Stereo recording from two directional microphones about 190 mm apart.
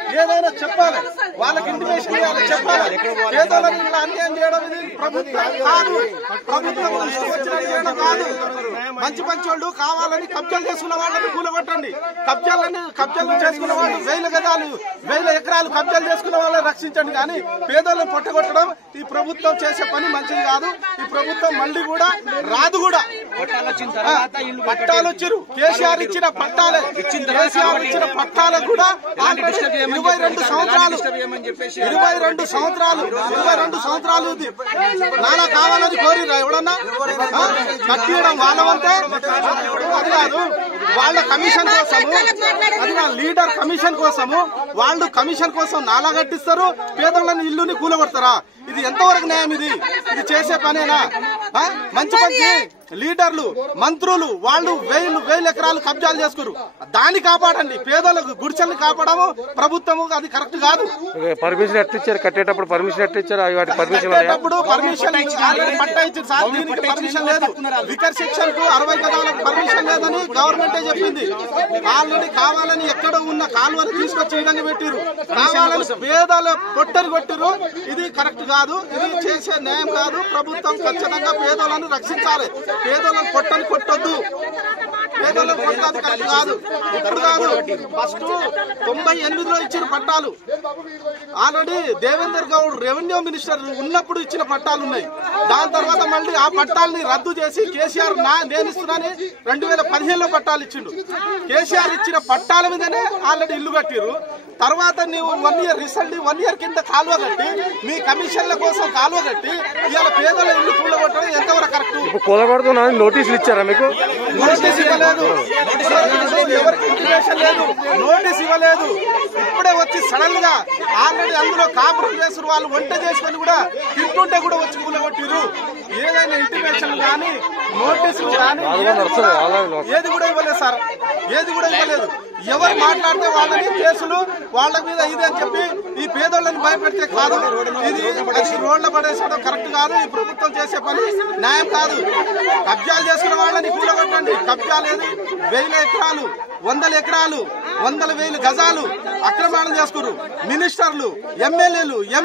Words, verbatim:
ఏదైనా చెప్పాలి, వాళ్ళకి ఇంటిమేషన్ ఇవ్వాలి, చెప్పాలి. పేదోళ్ళని ఇలా అన్యాయం చేయడం ఇది ప్రభుత్వం కాదు, ప్రభుత్వం చేయడం కాదు. మంచి మంచి వాళ్ళు కావాలని కబ్జాలు చేసుకున్న వాళ్ళని కూలగొట్టండి. కబ్జాలని కబ్జాలు చేసుకున్న వాళ్ళు వేల గజాలు వేల ఎకరాలు కబ్జాలు చేసుకున్న వాళ్ళని రక్షించండి. కానీ పేదోళ్ళని పొట్టగొట్టడం ఈ ప్రభుత్వం చేసే పని మంచిది కాదు. ఈ ప్రభుత్వం మళ్ళీ కూడా రాదు కూడా. పట్టాలు వచ్చారు, కేసీఆర్ ఇచ్చిన పట్టాలే, కేసీఆర్ ఇచ్చిన పట్టాలకు కూడా ఇరవై రెండు సంవత్సరాలు ఇరవై రెండు సంవత్సరాలు ఇరవై రెండు సంవత్సరాలు నానా కావాలని కోరిరా ఎవడన్నా కట్టియడం వాళ్ళవంతే. అది కాదు, వాళ్ళ కమిషన్ కోసము, అది నా లీడర్ కమిషన్ కోసము వాళ్ళు కమిషన్ కోసం నాలా కట్టిస్తారు, పేదోళ్ళని ఇల్లుని కూలగొడతారా? ఇది ఎంతవరకు న్యాయం? ఇది ఇది చేసే పనేనా? మంచి మంచి లీడర్లు మంత్రులు వాళ్ళు వేలు వేల ఎకరాలు కబ్జాలు చేసుకురు, దాన్ని కాపాడండి. పేదలకు గుడిసెల్ని కాపాడము ప్రభుత్వము, అది కరెక్ట్ కాదు. పర్మిషన్ ఎట్లా ఇచ్చారు? కట్టేటప్పుడు పర్మిషన్ ఎట్లా ఇచ్చారు? కట్టేటప్పుడు పర్మిషన్ పట్టా ఇచ్చారు సార్, దీనికి పర్మిషన్ లేదు. వికర్ సెక్షన్ కు అరవై గదాలకు పర్మిషన్ లేదని గవర్నమెంటే చెప్పింది. ఆల్రెడీ కావాలని ఎక్కడ ఉన్న కాలువని తీసుకొచ్చి విధంగా పెట్టిరు, కావాలని పేదల పొట్టని కొట్టిరు. ఇది కరెక్ట్ కాదు, ఇది చేసే న్యాయం కాదు. ప్రభుత్వం ఖచ్చితంగా పేదలను రక్షించాలి. పేదలను కొట్టని కొట్టొద్దు, పేదలను కొట్టదు కరెక్ట్ కాదు. ఇప్పుడు కాదు, ఫస్ట్ తొంభై ఎనిమిదిలో ఇచ్చిన పట్టాలు already Devender Goud revenue minister ఉన్నప్పుడు ఇచ్చిన పట్టాలు ఉన్నాయి. దాని తర్వాత మళ్ళీ ఆ పట్టాలని రద్దు చేసి కేసీఆర్ నా నేను ఇస్తున్నానని రెండు వేల పదిహేనులో పట్టాలు ఇచ్చిండు. కేసీఆర్ ఇచ్చిన పట్టాల మీదనే ఆల్రెడీ ఇల్లు కట్టిరు. తర్వాత నీవు one year recently one year కింద కాలువ కట్టి మీ కమిషన్ల కోసం కాలువ కట్టి ఇవాళ పేదల ఇల్లు కూలగొట్టడం ఎంతవరకు కరెక్ట్? కూలగొడుతున్నా నోటీసులు ఇచ్చారా మీకు? నోటీస్ ఇవ్వలేదు, ఎవరికి ఇంటిమేషన్ లేదు, నోటీస్ ఇవ్వలేదు. ఇప్పుడే వచ్చి సడన్ గా ఆల్రెడీ అందులో కాపురం చేసిన వాళ్ళు వంట చేసుకుని కూడా తింటుంటే కూడా వచ్చి కూలగొట్టిరు. ఏదైనా ఇంటిమేషన్ కానీ నోటీసులు కానీ ఏది కూడా ఇవ్వలేదు సార్, ఏది కూడా ఇవ్వలేదు. ఎవరు మాట్లాడితే వాళ్ళని కేసులు వాళ్ళ మీద ఇది అని చెప్పి ఈ పేదోళ్ళని భయపెడితే కాదు. ఇది రోడ్ల పడేసడం కరెక్ట్ కాదు. ఈ ప్రభుత్వం చేసే పని న్యాయం కాదు. కబ్జాలు చేసుకున్న వాళ్ళని కూలగొట్టండి. కబ్జాలు ఏది వేల ఎకరాలు వందల ఎకరాలు వందల వేలు గజాలు అక్రమాణం చేసుకున్నారు మినిస్టర్లు, ఎమ్మెల్యేలు.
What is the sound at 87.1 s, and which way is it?
Chatter, 20° right (ahead or behind).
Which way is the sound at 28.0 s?
20° right (ahead or behind).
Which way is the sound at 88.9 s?
20° right (ahead or behind).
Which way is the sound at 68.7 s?
25° right (ahead or behind).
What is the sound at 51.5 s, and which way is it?
A man's voice, 20° right (ahead or behind).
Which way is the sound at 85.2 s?
25° right (ahead or behind).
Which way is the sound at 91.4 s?
20° right (ahead or behind).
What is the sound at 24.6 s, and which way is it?
A man's voice, 25° right (ahead or behind).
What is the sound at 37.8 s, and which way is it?
A man's voice, 20° right (ahead or behind).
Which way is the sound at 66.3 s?
25° right (ahead or behind).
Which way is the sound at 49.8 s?
60° right (ahead or behind).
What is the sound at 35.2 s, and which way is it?
A man's voice, 20° right (ahead or behind).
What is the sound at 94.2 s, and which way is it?
A woman's voice, 20° right (ahead or behind).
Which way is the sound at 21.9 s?
20° right (ahead or behind).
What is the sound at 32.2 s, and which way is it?
A man's voice, 20° right (ahead or behind).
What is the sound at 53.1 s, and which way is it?
A man's voice, 20° right (ahead or behind).